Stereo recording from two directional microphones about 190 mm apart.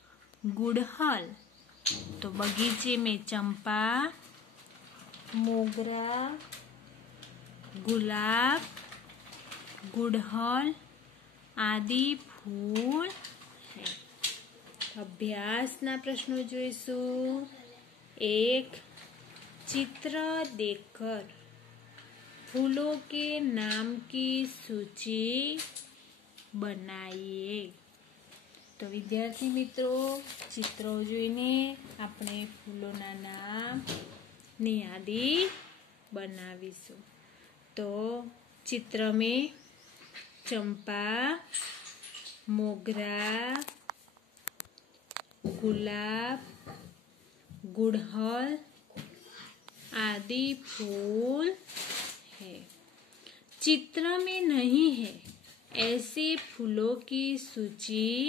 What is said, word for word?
गुड़हल। तो बगीचे में चंपा, मोगरा, गुलाब, गुड़हल आदि फूल है। अभ्यासना प्रश्नो जोईशुं। एक, चित्र देखकर फूलों के नाम की सूची बनाइए। तो विद्यार्थी मित्रों, चित्रों जोईने आपणे फूलोना नाम नी यादी बनावीशुं। तो चित्र में चंपा, मोगरा, गुलाब, गुड़हल आदि फूल है। चित्र में नहीं है ऐसे फूलों की सूची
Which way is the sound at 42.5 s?
Centre (ahead or behind).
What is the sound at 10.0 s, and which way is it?
Speech, 10° left (ahead or behind).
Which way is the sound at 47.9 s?
5° left (ahead or behind).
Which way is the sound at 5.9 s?
30° left (ahead or behind).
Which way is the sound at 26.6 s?
5° left (ahead or behind).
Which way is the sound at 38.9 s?
5° left (ahead or behind).